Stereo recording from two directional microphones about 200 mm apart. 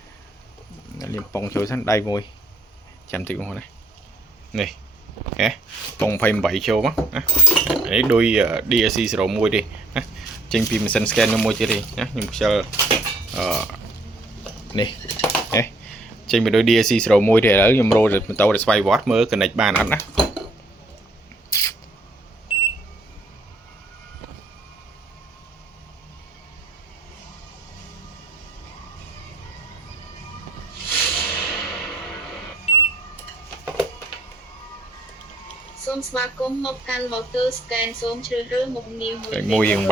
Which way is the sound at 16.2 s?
Centre (ahead or behind).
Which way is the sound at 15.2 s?
Centre (ahead or behind).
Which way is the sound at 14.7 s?
20° left (ahead or behind).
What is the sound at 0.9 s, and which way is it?
Speech, 15° left (ahead or behind).